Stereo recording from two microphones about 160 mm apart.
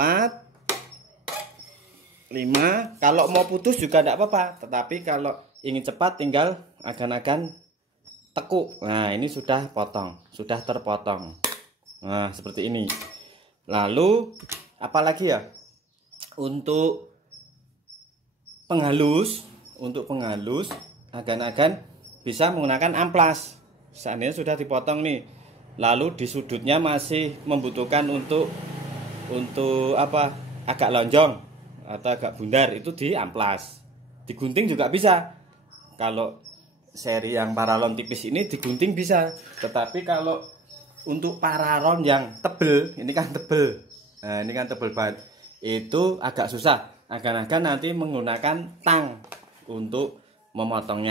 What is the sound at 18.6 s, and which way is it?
Speech, 30° right (ahead or behind).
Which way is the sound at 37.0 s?
20° right (ahead or behind).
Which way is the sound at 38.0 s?
40° right (ahead or behind).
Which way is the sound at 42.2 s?
15° right (ahead or behind).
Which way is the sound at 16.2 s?
40° right (ahead or behind).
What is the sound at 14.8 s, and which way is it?
Speech, 25° right (ahead or behind).